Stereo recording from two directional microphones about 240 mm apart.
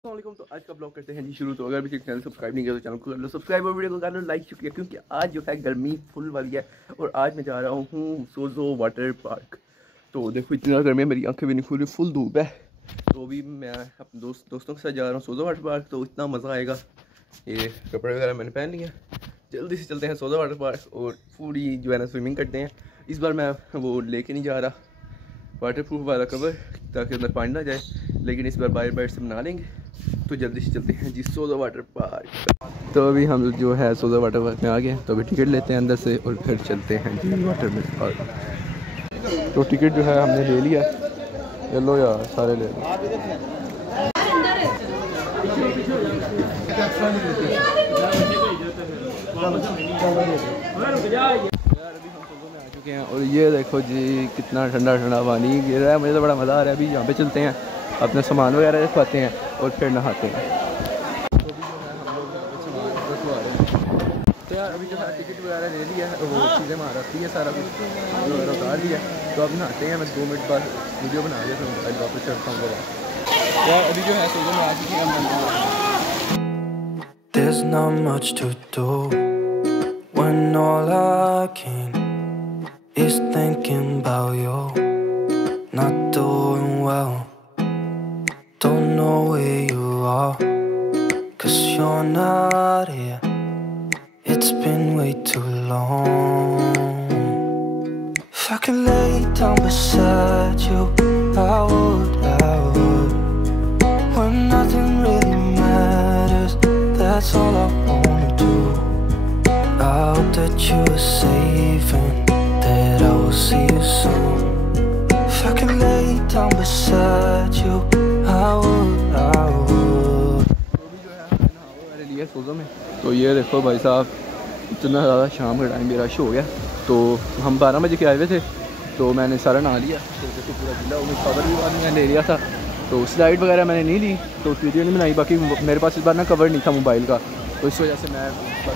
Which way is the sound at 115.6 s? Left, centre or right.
Centre.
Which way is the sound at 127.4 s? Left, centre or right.
Centre.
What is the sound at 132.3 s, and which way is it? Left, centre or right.
Speech, centre.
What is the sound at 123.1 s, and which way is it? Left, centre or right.
Speech, centre.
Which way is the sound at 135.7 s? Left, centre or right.
Centre.